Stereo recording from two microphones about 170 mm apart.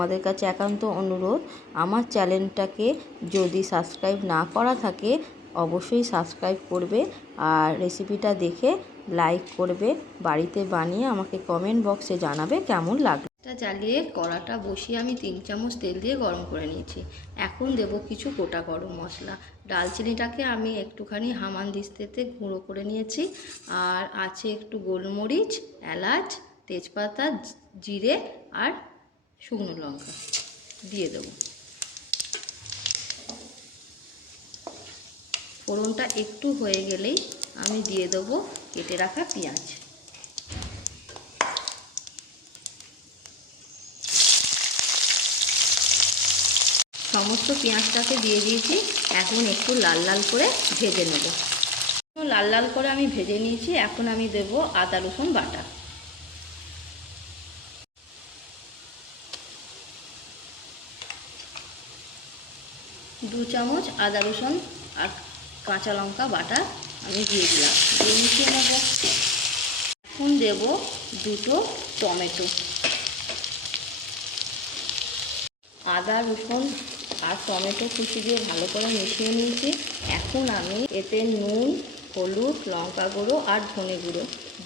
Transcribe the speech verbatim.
আমাদের কাছে একান্ত অনুরোধ, আমার চ্যানেলটাকে যদি সাবস্ক্রাইব না করা থাকে অবশ্যই সাবস্ক্রাইব করবে আর রেসিপিটা দেখে লাইক করবে, বাড়িতে বানিয়ে আমাকে কমেন্ট বক্সে জানাবে কেমন লাগলো। এটা জ্বালিয়ে কড়াটা বসিয়ে আমি তিন চামচ তেল দিয়ে গরম করে নিয়েছি। এখন দেব কিছু গোটা গরম মশলা। ডালচিনিটাকে আমি একটুখানি হামানদিস্তাতে গুঁড়ো করে নিয়েছি, আর আছে একটু গোলমরিচ, এলাচ, তেজপাতা, জিরে আর শুকনো লঙ্কা দিয়ে দেব। ফোড়নটা একটু হয়ে গেলেই আমি দিয়ে দেব কেটে রাখা পেঁয়াজ। সমস্ত পেঁয়াজটাকে দিয়ে দিয়েছি, এখন একটু লাল লাল করে ভেজে নেব। লাল লাল করে আমি ভেজে নিয়েছি, এখন আমি দেব আদা রসুন বাটা। দু চামচ আদা রসুন আর কাঁচা লঙ্কা বাটা আমি দিয়ে দিলাম, দিয়ে মিশিয়ে নেব। এখন দেব দুটো টমেটো। আদা রসুন আর টমেটো কুচি দিয়ে ভালো করে মিশিয়ে নিয়েছি। এখন আমি এতে নুন, হলুদ, লঙ্কা গুঁড়ো আর ধনে গুঁড়ো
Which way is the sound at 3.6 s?
20° right (ahead or behind).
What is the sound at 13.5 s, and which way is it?
A woman's voice, 60° left (ahead or behind).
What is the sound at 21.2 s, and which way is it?
A woman's voice, 60° left (ahead or behind).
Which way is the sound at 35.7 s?
65° left (ahead or behind).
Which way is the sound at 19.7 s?
60° left (ahead or behind).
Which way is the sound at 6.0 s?
15° right (ahead or behind).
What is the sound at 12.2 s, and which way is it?
A woman's voice, 15° right (ahead or behind).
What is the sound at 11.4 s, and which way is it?
Speech, centre (ahead or behind).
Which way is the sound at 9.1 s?
5° left (ahead or behind).